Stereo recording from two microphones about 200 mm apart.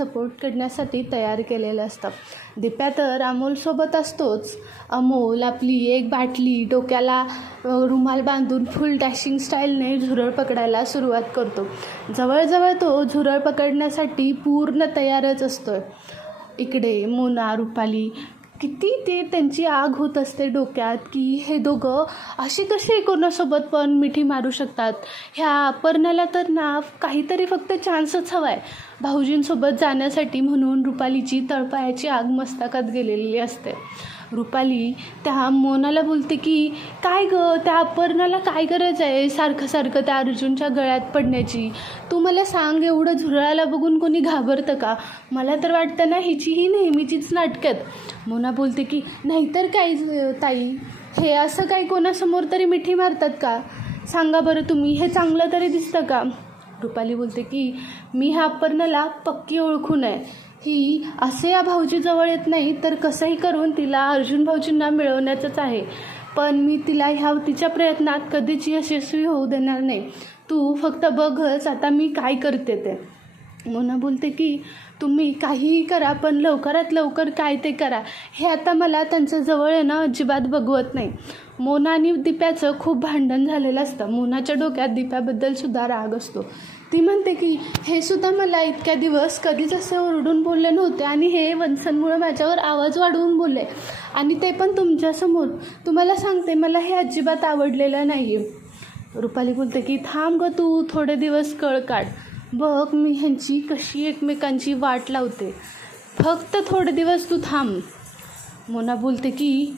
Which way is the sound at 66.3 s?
10° right (ahead or behind).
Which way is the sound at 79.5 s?
5° right (ahead or behind).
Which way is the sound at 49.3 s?
20° right (ahead or behind).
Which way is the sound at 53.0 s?
15° right (ahead or behind).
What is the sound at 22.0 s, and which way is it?
A woman's voice, 15° right (ahead or behind).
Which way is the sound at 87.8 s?
20° right (ahead or behind).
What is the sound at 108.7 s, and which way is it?
Speech, centre (ahead or behind).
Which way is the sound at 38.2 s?
5° left (ahead or behind).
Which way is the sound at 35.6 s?
5° left (ahead or behind).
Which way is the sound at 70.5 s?
5° left (ahead or behind).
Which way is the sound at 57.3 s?
5° right (ahead or behind).